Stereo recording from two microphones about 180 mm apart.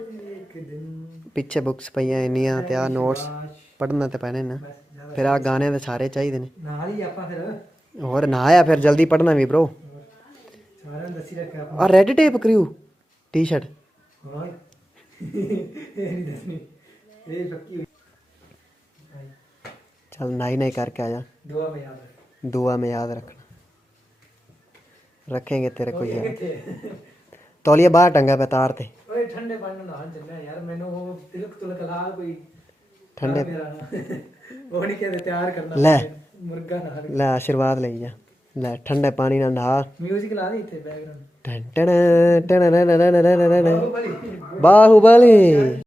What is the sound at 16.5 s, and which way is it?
Speech, 20° left (ahead or behind).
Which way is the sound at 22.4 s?
20° left (ahead or behind).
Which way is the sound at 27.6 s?
15° left (ahead or behind).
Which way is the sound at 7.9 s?
Centre (ahead or behind).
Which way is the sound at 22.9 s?
20° left (ahead or behind).